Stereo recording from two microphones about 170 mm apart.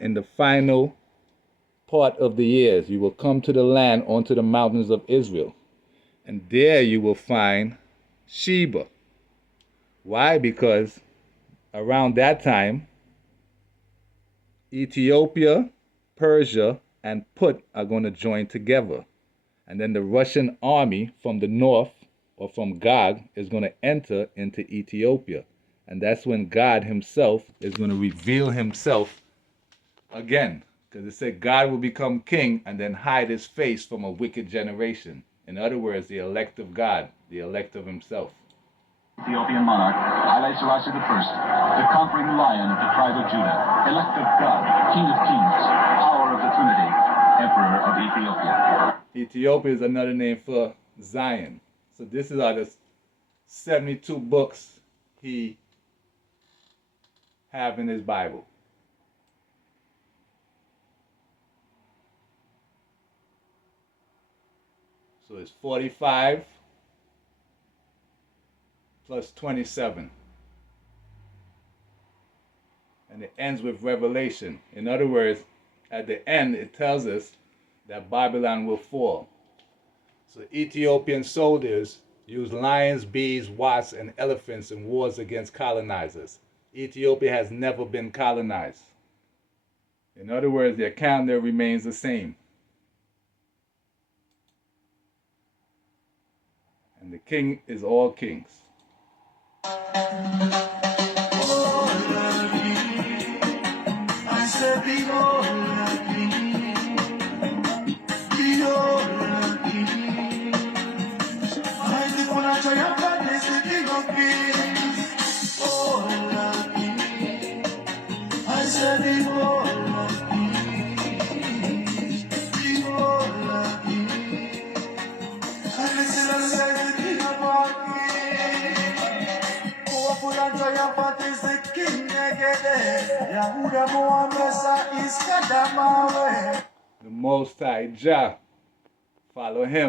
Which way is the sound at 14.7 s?
90° right.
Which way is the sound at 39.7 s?
15° right (ahead or behind).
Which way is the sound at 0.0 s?
Centre (ahead or behind).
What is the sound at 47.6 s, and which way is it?
Music, 20° right (ahead or behind).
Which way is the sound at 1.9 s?
30° right (ahead or behind).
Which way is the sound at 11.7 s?
55° right (ahead or behind).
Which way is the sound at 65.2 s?
10° right (ahead or behind).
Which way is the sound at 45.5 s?
20° right (ahead or behind).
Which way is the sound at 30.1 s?
5° right (ahead or behind).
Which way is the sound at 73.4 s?
10° right (ahead or behind).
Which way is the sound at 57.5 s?
10° right (ahead or behind).